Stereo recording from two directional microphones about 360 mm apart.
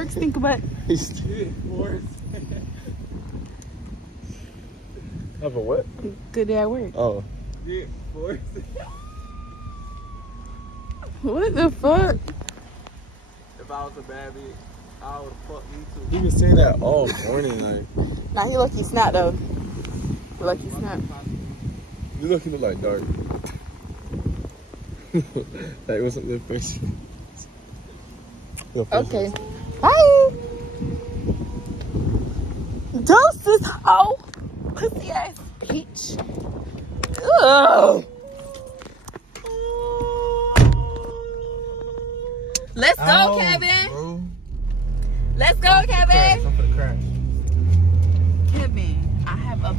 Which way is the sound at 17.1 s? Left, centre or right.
Centre.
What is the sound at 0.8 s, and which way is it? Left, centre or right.
Speech, centre.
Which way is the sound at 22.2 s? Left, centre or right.
Right.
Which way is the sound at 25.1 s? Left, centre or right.
Right.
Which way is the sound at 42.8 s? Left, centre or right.
Centre.